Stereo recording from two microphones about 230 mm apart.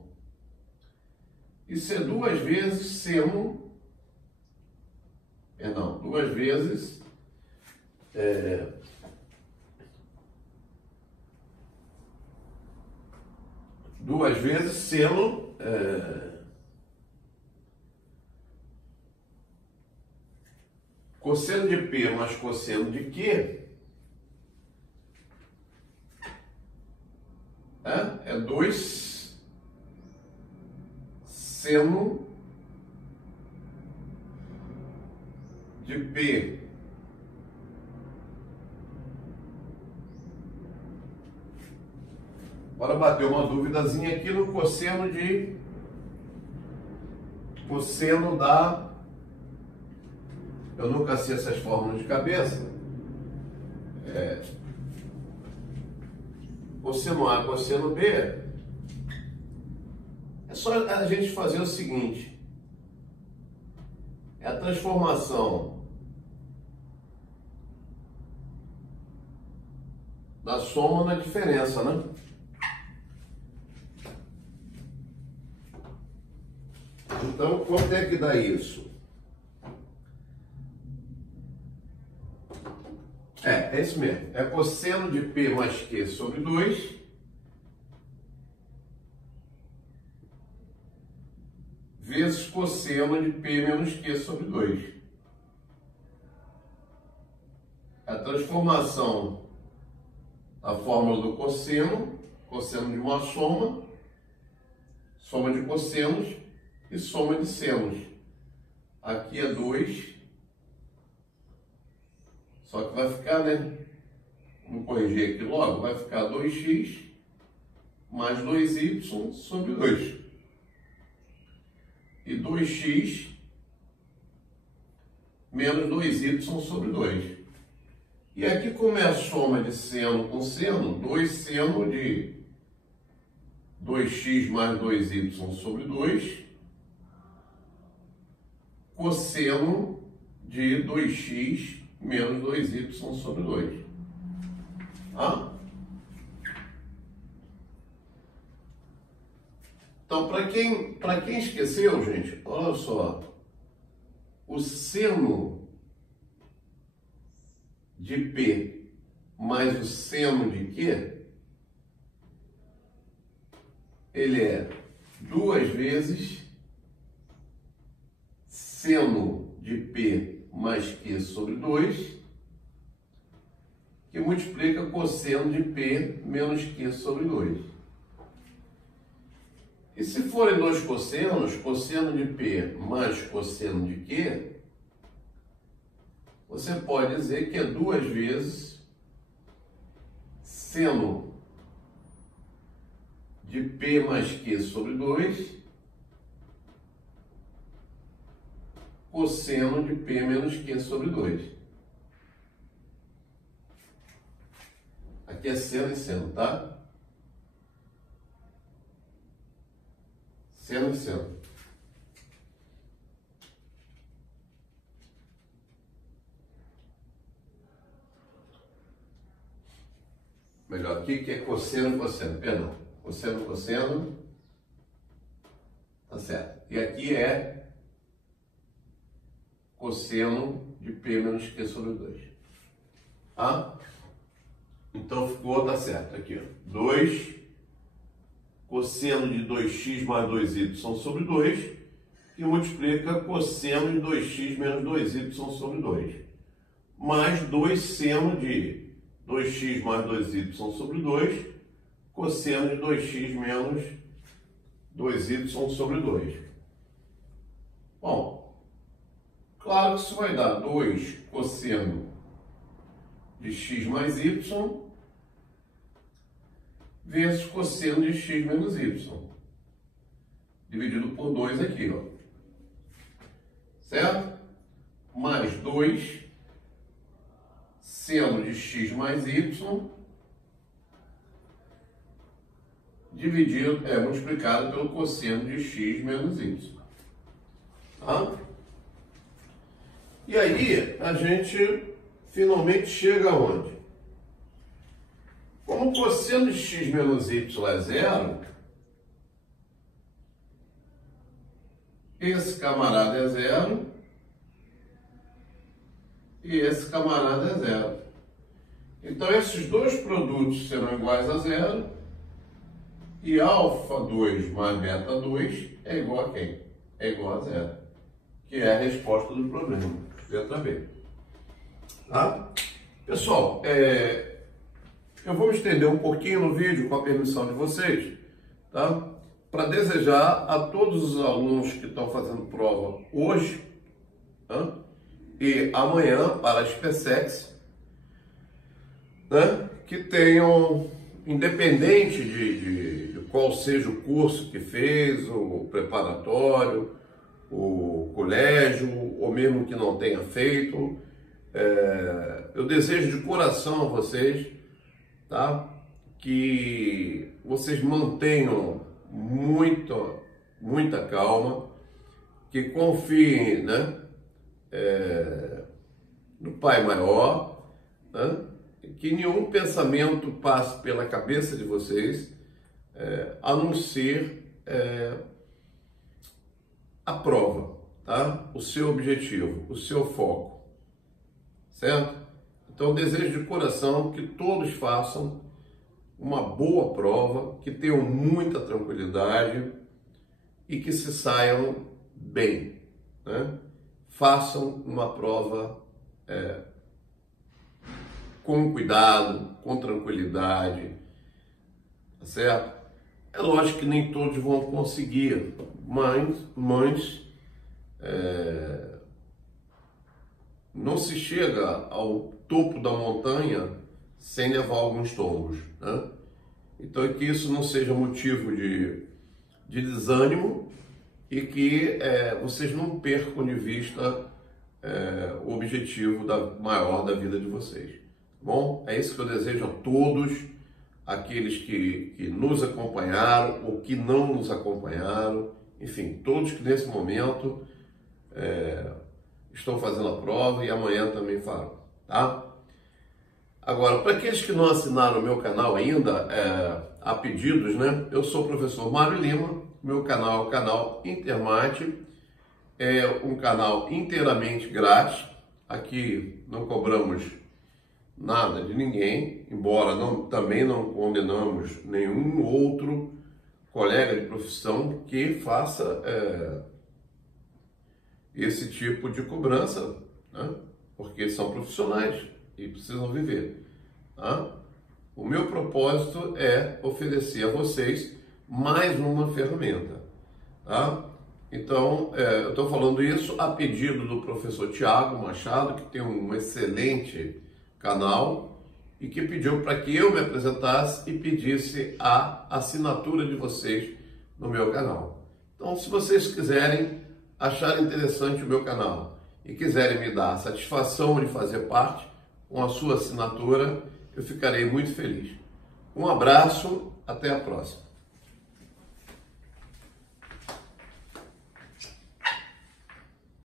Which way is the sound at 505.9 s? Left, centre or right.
Centre.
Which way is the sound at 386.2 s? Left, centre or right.
Centre.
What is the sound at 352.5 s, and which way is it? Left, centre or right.
A man's voice, centre.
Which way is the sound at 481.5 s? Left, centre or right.
Centre.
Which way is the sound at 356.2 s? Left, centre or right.
Centre.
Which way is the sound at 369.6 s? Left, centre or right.
Centre.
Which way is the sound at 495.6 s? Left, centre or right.
Centre.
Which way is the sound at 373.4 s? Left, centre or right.
Centre.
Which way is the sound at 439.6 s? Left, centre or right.
Centre.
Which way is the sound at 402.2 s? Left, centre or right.
Centre.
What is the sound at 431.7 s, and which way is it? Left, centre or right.
Speech, centre.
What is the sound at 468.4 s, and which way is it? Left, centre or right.
Speech, centre.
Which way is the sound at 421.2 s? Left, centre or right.
Centre.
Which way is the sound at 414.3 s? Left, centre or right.
Centre.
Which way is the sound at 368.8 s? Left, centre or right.
Centre.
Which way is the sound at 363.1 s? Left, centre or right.
Centre.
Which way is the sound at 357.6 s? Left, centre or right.
Centre.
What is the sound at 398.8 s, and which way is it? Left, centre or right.
A man's voice, centre.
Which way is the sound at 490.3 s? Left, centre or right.
Centre.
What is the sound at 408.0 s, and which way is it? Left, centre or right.
A man's voice, centre.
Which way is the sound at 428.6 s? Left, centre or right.
Centre.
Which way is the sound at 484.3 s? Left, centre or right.
Centre.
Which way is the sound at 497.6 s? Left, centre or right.
Centre.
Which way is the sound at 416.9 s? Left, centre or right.
Centre.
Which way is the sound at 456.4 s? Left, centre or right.
Centre.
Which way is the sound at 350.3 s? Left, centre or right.
Centre.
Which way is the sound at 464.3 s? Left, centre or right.
Centre.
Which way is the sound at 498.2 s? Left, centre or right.
Centre.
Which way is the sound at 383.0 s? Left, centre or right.
Centre.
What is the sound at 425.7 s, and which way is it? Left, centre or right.
Speech, centre.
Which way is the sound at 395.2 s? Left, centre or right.
Centre.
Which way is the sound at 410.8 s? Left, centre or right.
Centre.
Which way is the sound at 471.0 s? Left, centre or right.
Centre.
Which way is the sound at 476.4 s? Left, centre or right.
Centre.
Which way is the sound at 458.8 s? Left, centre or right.
Centre.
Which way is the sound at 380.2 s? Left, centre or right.
Centre.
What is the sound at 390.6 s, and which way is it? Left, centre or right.
Speech, centre.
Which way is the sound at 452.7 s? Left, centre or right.
Centre.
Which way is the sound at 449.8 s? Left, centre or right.
Centre.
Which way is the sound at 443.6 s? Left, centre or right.
Centre.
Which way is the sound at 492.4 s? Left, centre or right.
Centre.